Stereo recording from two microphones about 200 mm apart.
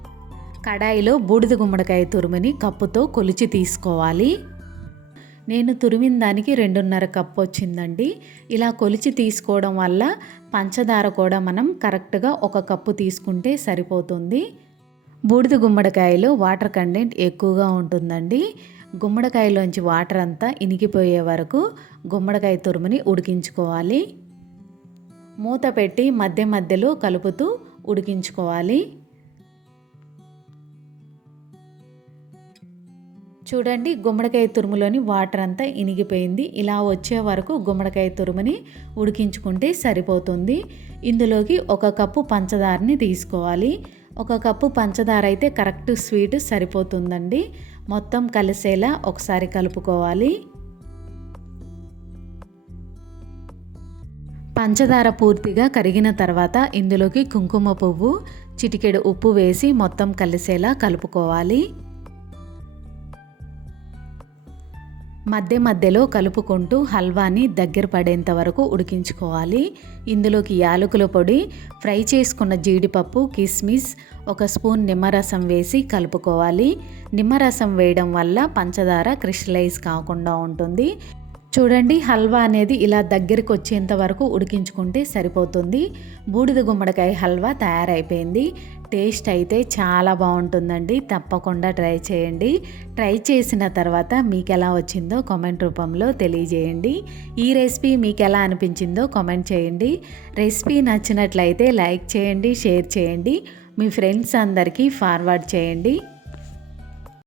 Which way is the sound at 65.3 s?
50° right (ahead or behind).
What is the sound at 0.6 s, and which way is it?
A woman's voice, 45° right (ahead or behind).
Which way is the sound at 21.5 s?
40° right (ahead or behind).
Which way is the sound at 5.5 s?
40° right (ahead or behind).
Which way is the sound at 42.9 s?
35° right (ahead or behind).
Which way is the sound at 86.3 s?
40° right (ahead or behind).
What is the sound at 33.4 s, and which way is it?
A woman's voice, 35° right (ahead or behind).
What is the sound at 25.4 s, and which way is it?
A woman's voice, 35° right (ahead or behind).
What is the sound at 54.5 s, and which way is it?
A woman's voice, 50° right (ahead or behind).